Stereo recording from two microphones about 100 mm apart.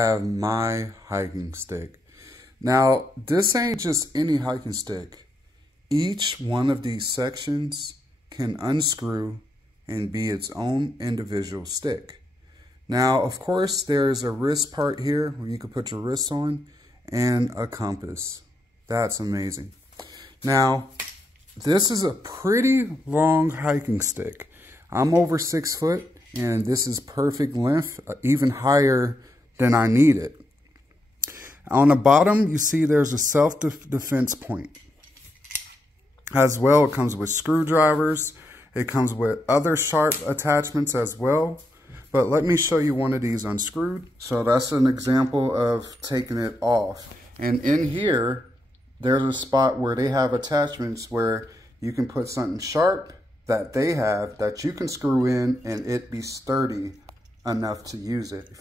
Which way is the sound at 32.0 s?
Centre (ahead or behind).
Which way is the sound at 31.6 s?
15° right (ahead or behind).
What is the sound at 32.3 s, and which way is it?
Speech, 15° right (ahead or behind).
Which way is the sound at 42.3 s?
25° right (ahead or behind).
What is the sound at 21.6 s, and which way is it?
Speech, 45° right (ahead or behind).